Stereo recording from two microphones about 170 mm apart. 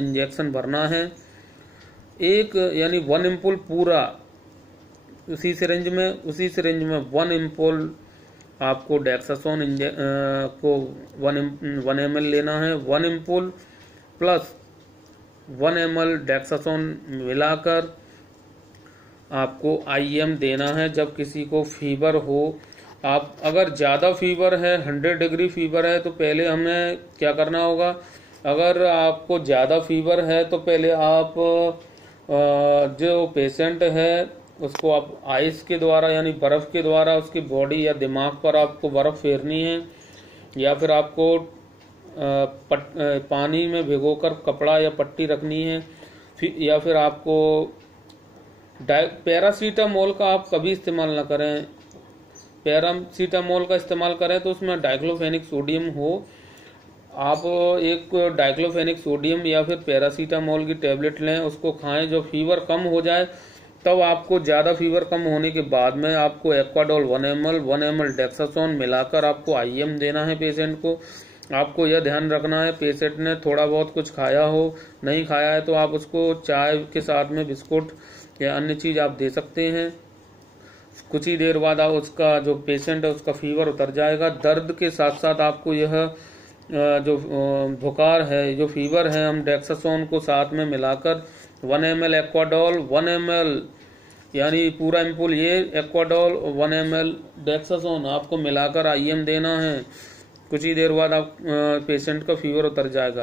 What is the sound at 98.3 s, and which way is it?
Speech, 10° right (ahead or behind).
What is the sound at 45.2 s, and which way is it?
Speech, 35° left (ahead or behind).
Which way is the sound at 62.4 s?
15° right (ahead or behind).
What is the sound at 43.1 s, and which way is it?
Speech, 20° right (ahead or behind).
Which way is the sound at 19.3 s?
10° right (ahead or behind).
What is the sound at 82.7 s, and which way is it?
Speech, 10° right (ahead or behind).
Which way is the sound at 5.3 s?
15° right (ahead or behind).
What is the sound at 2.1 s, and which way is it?
Speech, 15° right (ahead or behind).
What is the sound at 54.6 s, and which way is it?
Speech, 10° right (ahead or behind).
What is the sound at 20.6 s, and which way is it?
A man's voice, 10° right (ahead or behind).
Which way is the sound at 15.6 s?
15° right (ahead or behind).